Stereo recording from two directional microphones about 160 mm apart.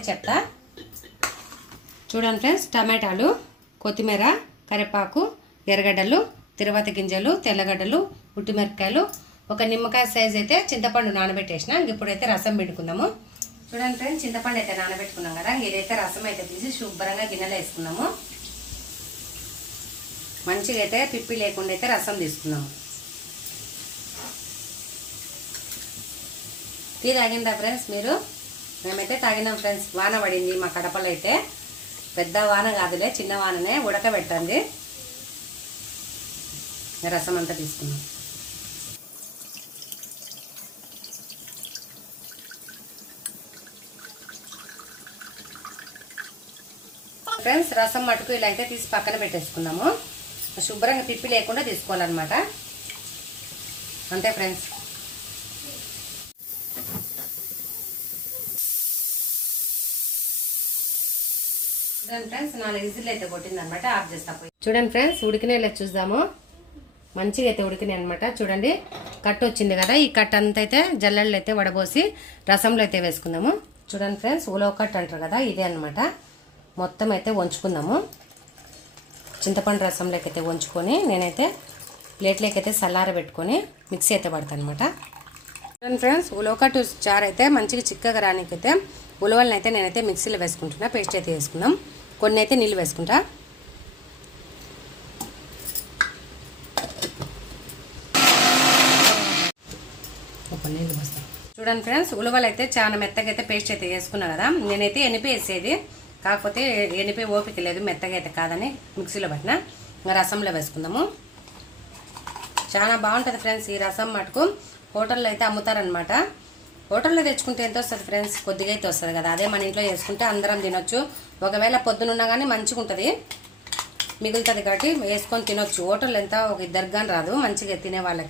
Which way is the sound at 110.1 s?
25° left (ahead or behind).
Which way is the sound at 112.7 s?
25° left (ahead or behind).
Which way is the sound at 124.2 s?
25° left (ahead or behind).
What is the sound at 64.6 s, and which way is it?
Speech, 60° left (ahead or behind).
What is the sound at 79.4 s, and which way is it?
Speech, 30° left (ahead or behind).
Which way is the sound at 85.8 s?
20° left (ahead or behind).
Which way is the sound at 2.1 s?
35° left (ahead or behind).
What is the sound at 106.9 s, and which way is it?
A woman's voice, 10° left (ahead or behind).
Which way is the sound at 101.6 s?
10° left (ahead or behind).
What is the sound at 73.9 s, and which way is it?
Speech, 25° left (ahead or behind).